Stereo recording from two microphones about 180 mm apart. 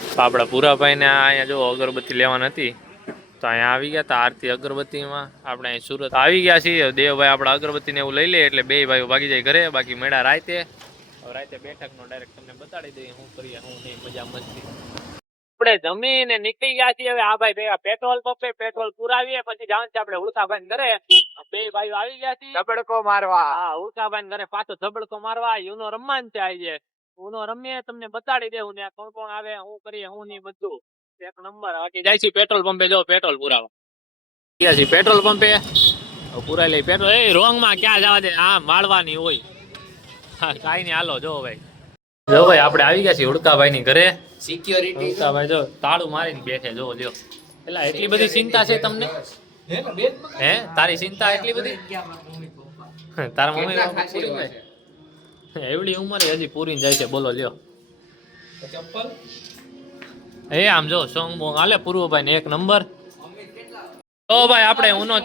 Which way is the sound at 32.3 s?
30° left (ahead or behind).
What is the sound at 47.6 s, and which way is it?
Speech, 30° left (ahead or behind).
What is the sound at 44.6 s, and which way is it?
Speech, 40° left (ahead or behind).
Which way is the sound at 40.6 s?
15° left (ahead or behind).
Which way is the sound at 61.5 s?
35° left (ahead or behind).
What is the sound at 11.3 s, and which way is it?
Speech, 15° right (ahead or behind).